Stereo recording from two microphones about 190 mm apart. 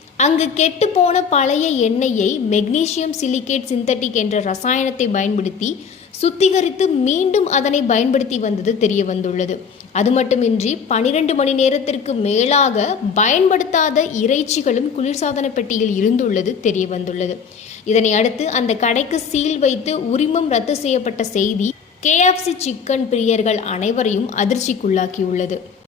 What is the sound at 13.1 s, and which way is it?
A woman's voice, 40° left (ahead or behind).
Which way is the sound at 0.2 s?
35° left (ahead or behind).